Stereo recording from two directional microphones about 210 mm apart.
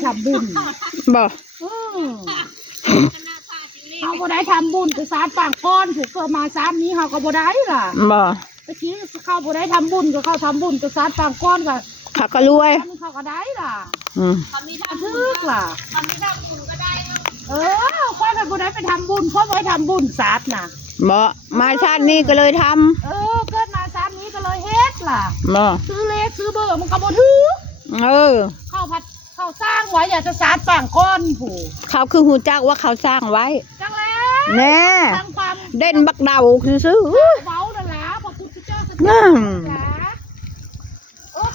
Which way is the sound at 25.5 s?
25° left (ahead or behind).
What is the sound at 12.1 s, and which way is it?
Speech, 30° left (ahead or behind).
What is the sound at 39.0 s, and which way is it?
Speech, centre (ahead or behind).